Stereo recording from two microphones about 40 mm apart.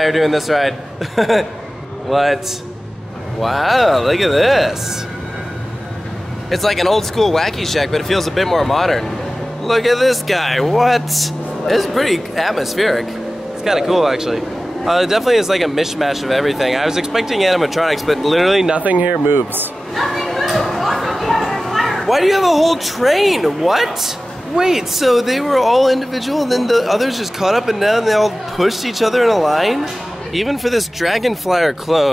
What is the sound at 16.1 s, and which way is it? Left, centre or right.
Speech, centre.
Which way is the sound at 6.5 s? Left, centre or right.
Centre.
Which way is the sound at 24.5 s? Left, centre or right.
Centre.